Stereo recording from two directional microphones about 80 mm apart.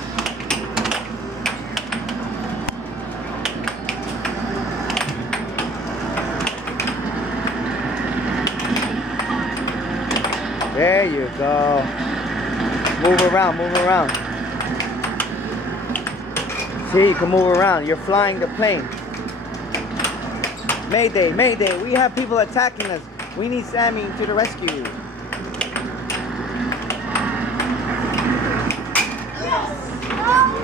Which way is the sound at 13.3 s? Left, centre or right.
Left.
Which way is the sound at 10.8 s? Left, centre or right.
Left.